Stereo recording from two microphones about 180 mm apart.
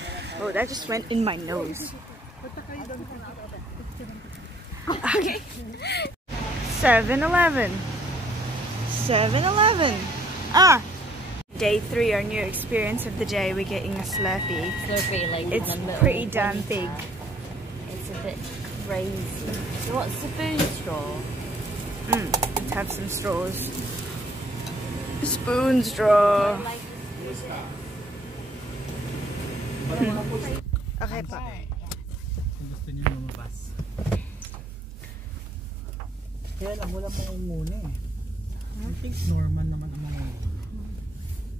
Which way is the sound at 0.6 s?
20° right (ahead or behind).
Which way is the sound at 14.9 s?
35° left (ahead or behind).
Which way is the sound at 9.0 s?
30° right (ahead or behind).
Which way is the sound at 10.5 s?
20° right (ahead or behind).